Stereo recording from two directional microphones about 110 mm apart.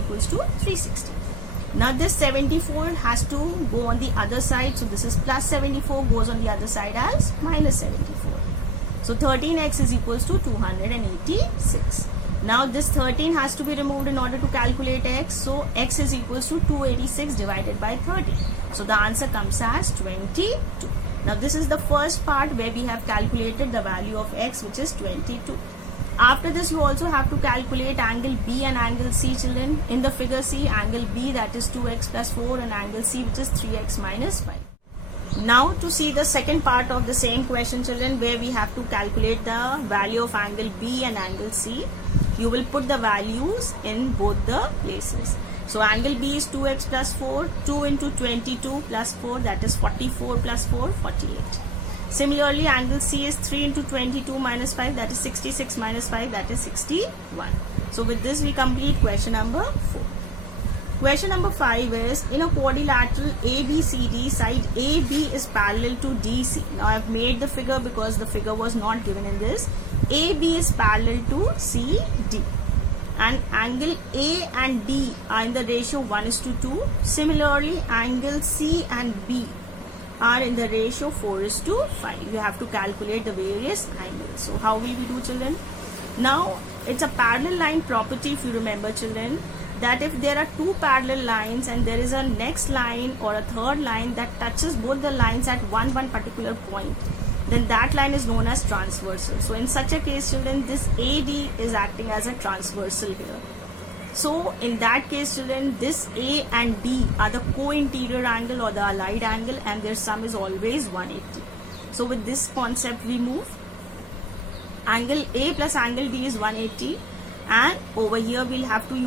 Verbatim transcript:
equals to three sixty. Now this seventy-four has to go on the other side. So this is plus seventy-four goes on the other side as minus seventy-four. So thirteen x is equals to two hundred eighty-six. Now this thirteen has to be removed in order to calculate x. So x is equals to two hundred eighty-six divided by thirteen. So the answer comes as twenty-two. Now this is the first part where we have calculated the value of x, which is twenty-two. After this, you also have to calculate angle B and angle C, children. In the figure C, angle B, that is two x plus four, and angle C, which is three x minus five. Now to see the second part of the same question, children, where we have to calculate the value of angle B and angle C. You will put the values in both the places. So angle B is two x plus four, two into twenty-two plus four, that is forty-four plus four, forty-eight. Similarly, angle C is three into twenty-two minus five, that is sixty-six minus five, that is sixty-one. So with this we complete question number four. Question number five is, in a quadrilateral A B C D, side A B is parallel to D C. Now I have made the figure because the figure was not given in this. A B is parallel to C D. And angle A and D are in the ratio one is to two. Similarly, angle C and B are in the ratio four is to five. You have to calculate the various angles. So how will we do, children? Now it's a parallel line property, if you remember, children, that if there are two parallel lines and there is a next line or a third line that touches both the lines at one one particular point, then that line is known as transversal. So in such a case, children, this A D is acting as a transversal here. So in that case, children, this A and D are the co-interior angle or the allied angle, and their sum is always one hundred eighty. So with this concept we move. Angle A plus angle D is one hundred eighty, and over here we'll have to use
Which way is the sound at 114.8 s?
20° right (ahead or behind).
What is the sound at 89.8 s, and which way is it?
A woman's voice, 20° right (ahead or behind).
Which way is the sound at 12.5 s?
20° right (ahead or behind).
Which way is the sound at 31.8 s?
25° right (ahead or behind).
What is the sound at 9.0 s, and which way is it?
A woman's voice, 20° right (ahead or behind).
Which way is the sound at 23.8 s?
30° right (ahead or behind).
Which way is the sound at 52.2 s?
20° right (ahead or behind).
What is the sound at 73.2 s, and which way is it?
A woman's voice, 20° right (ahead or behind).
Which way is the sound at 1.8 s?
20° right (ahead or behind).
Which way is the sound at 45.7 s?
25° right (ahead or behind).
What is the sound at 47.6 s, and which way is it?
A woman's voice, 25° right (ahead or behind).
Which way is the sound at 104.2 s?
20° right (ahead or behind).